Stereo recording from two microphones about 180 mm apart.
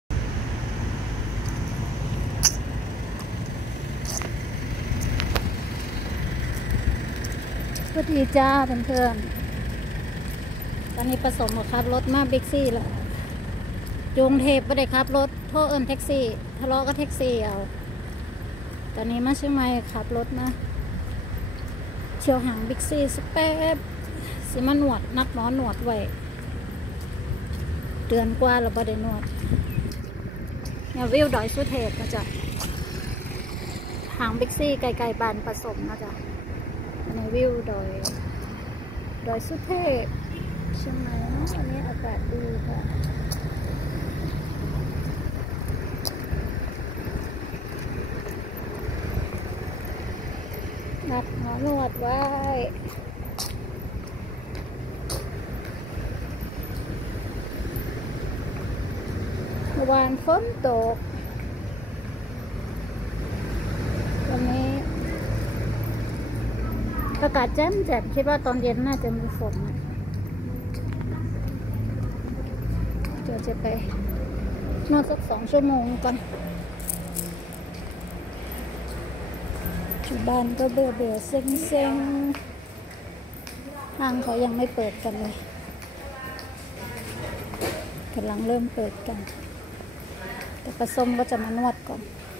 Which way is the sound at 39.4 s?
20° left (ahead or behind).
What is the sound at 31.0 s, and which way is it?
Speech, 5° left (ahead or behind).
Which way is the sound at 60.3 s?
20° left (ahead or behind).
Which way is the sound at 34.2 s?
5° left (ahead or behind).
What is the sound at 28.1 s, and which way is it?
Speech, 55° left (ahead or behind).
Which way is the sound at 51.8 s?
25° left (ahead or behind).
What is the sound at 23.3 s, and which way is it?
Speech, 45° left (ahead or behind).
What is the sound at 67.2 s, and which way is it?
Speech, 10° left (ahead or behind).